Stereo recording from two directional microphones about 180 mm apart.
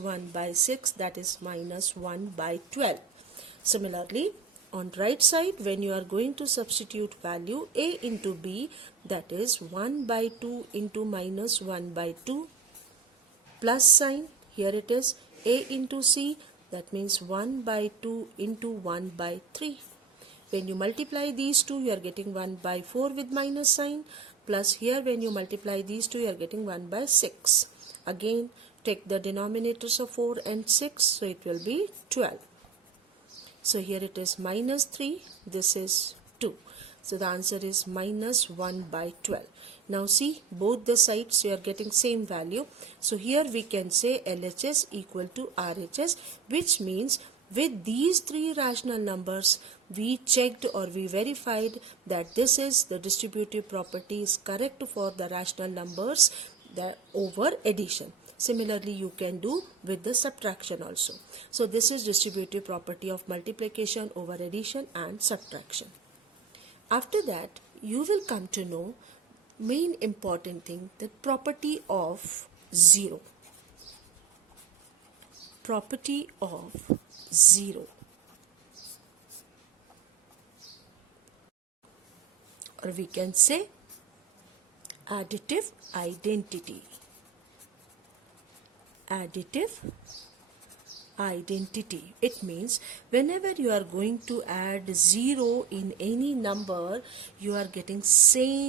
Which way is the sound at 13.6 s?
25° right (ahead or behind).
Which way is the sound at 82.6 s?
45° right (ahead or behind).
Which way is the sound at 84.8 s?
30° right (ahead or behind).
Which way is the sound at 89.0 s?
45° right (ahead or behind).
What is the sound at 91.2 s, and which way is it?
A woman's voice, 45° right (ahead or behind).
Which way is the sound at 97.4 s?
50° right (ahead or behind).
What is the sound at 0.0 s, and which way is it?
A woman's voice, 40° right (ahead or behind).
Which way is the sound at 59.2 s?
30° right (ahead or behind).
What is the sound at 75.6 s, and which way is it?
A woman's voice, 45° right (ahead or behind).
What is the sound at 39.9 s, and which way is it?
A woman's voice, 35° right (ahead or behind).